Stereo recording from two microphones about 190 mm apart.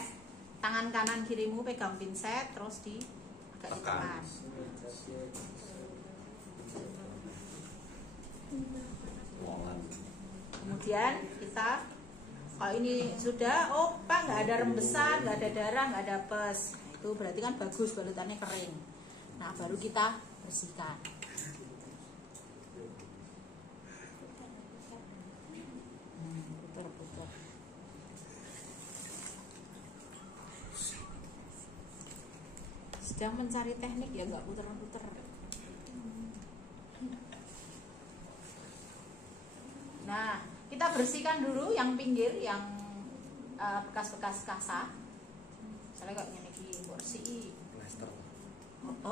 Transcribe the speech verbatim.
Tangan kanan kirimu pegang pinset, terus di agak ditekan. Kemudian kita, kalau ini sudah, oh Pak nggak ada rembesan, nggak ada darah, nggak ada pes, itu berarti kan bagus, balutannya kering. Nah baru kita bersihkan. Putar-putar. Sedang mencari teknik ya, nggak putar-putar. Nah, kita bersihkan dulu yang pinggir, yang bekas-bekas uh, kasar. Misalnya kok ini bersih. Plaster. Oh,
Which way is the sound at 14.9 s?
5° left (ahead or behind).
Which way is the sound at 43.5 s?
5° left (ahead or behind).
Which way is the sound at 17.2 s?
20° left (ahead or behind).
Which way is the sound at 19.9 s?
25° left (ahead or behind).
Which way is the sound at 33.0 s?
35° left (ahead or behind).